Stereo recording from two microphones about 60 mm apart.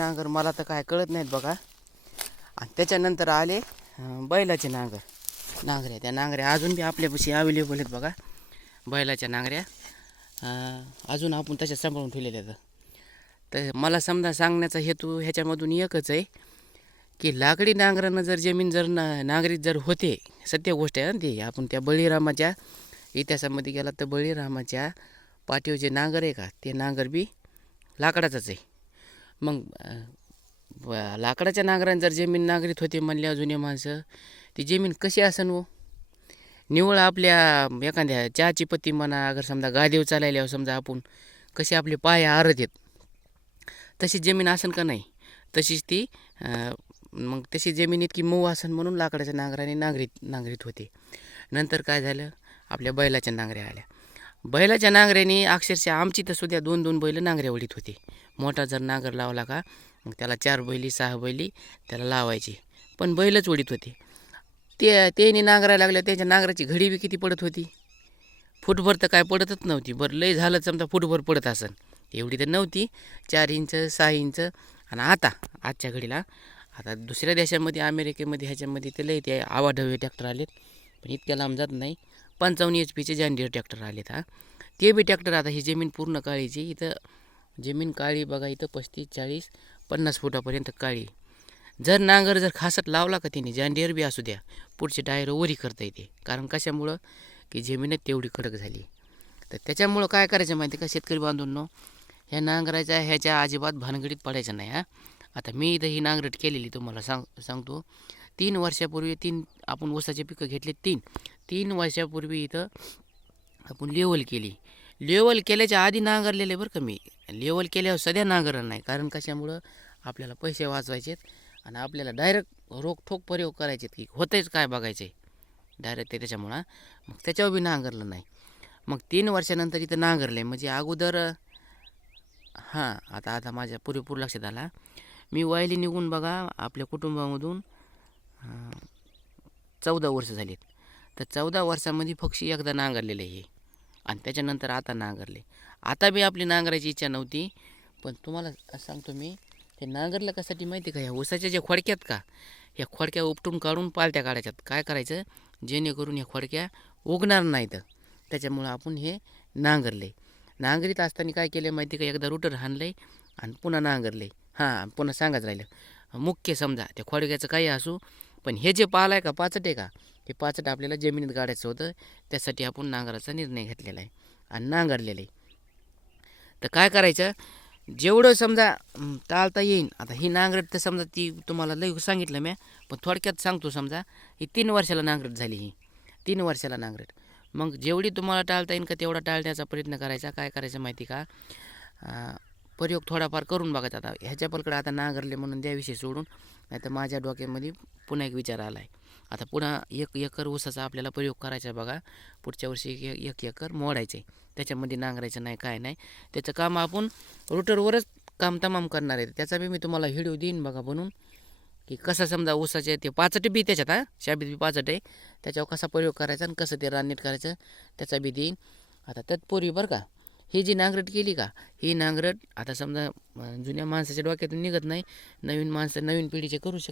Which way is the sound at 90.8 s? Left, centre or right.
Left.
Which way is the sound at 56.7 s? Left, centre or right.
Centre.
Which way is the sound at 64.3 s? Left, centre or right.
Left.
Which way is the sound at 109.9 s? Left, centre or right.
Left.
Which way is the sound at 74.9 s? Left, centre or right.
Left.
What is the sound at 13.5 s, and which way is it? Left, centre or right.
Speech, left.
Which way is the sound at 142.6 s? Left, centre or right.
Centre.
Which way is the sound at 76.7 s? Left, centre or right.
Left.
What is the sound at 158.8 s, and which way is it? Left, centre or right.
Speech, left.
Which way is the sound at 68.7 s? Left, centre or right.
Centre.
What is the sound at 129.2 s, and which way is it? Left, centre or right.
Speech, left.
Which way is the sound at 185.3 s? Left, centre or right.
Left.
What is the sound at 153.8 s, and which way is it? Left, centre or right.
Speech, centre.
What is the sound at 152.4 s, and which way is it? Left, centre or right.
Speech, centre.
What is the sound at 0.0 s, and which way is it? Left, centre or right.
Speech, left.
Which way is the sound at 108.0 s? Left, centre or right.
Left.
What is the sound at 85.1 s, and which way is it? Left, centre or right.
Speech, left.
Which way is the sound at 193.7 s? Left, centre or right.
Left.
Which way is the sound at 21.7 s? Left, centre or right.
Left.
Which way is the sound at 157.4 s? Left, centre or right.
Left.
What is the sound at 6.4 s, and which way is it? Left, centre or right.
Speech, left.